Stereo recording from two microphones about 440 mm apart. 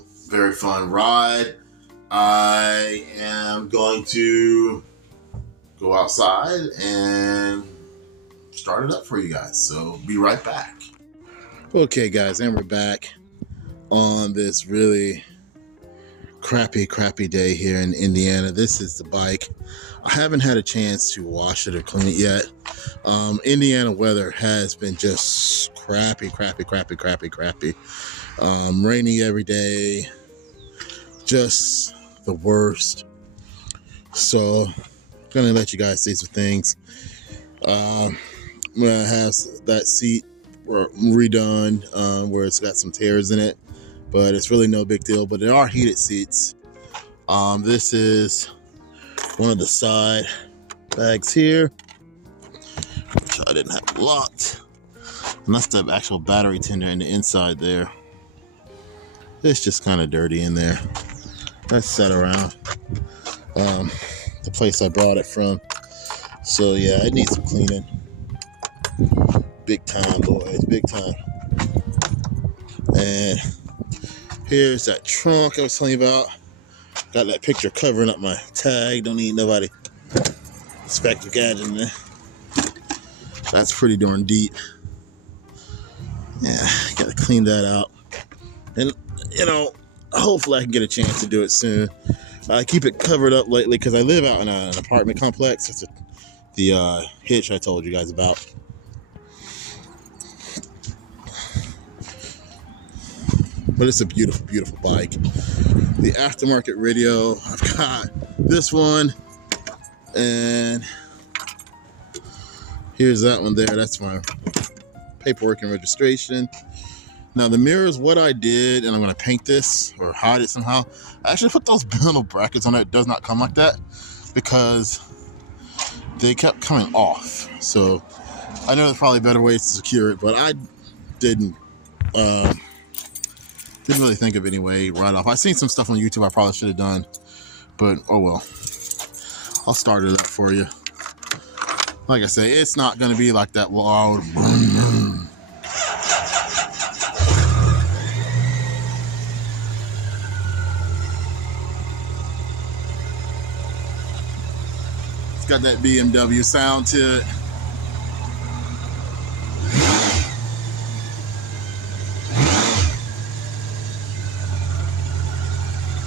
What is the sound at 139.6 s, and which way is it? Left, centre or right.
Cutlery, left.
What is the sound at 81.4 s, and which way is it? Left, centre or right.
Speech, left.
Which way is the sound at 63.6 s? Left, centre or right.
Left.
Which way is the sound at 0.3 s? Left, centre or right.
Left.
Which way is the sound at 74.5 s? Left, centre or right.
Left.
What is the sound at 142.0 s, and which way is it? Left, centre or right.
Speech, left.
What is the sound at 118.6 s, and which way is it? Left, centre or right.
Speech, left.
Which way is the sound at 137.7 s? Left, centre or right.
Left.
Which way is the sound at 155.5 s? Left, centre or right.
Left.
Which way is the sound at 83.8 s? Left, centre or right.
Left.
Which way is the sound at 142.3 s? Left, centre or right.
Left.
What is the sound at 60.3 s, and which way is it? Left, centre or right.
Mantra, left.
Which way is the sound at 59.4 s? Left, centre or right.
Left.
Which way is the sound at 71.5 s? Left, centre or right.
Left.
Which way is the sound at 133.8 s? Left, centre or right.
Left.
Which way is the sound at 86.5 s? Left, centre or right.
Left.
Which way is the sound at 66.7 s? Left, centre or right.
Left.